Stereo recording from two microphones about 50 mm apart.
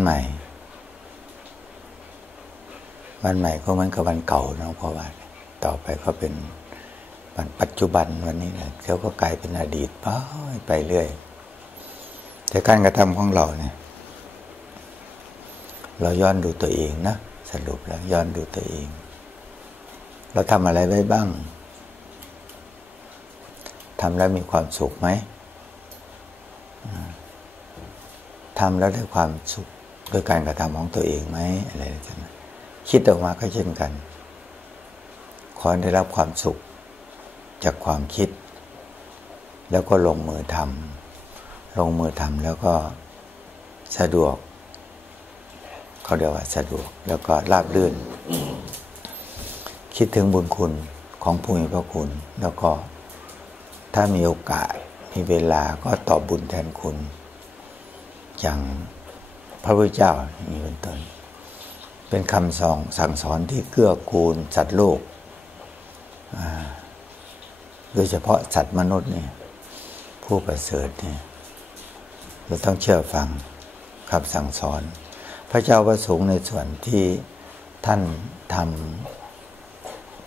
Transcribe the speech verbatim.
ใหม่วันใหม่ก็เหมือนกับวันเก่าน้องพ่อว่าต่อไปก็เป็นวันปัจจุบันวันนี้เนี่ยเขาก็กลายเป็นอดีตไปไปเรื่อยแต่การกระทำของเราเนี่ยเราย้อนดูตัวเองนะสรุปแล้วย้อนดูตัวเองเราทำอะไรไว้บ้างทำแล้วมีความสุขไหมทำแล้วได้ความสุขโดยการกระทำของตัวเองไหมอะไรแบบนี้คิดออกมาก็เช่นกันขอได้รับความสุขจากความคิดแล้วก็ลงมือทำลงมือทำแล้วก็สะดวกเขาเรียกว่าสะดวกแล้วก็ราบรื่นคิดถึงบุญคุณของผู้มีพระคุณแล้วก็ถ้ามีโอกาสมีเวลาก็ตอบบุญแทนคุณอย่างพระพุทธเจ้านี่เป็นต้นเป็นคำสอนสั่งสอนที่เกื้อกูลสัตว์โลกโดยเฉพาะสัตว์มนุษย์เนี่ยผู้ประเสริฐเนี่ยเราต้องเชื่อฟังคำสั่งสอนพระเจ้าประสงค์ในส่วนที่ท่านท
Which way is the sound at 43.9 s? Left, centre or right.
Right.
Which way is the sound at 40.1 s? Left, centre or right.
Right.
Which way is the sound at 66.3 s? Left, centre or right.
Right.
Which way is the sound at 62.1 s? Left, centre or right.
Right.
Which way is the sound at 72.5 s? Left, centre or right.
Right.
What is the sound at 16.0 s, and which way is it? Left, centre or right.
Speech, right.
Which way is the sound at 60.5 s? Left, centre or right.
Right.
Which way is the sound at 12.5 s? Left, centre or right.
Right.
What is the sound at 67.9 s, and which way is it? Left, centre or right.
Speech, right.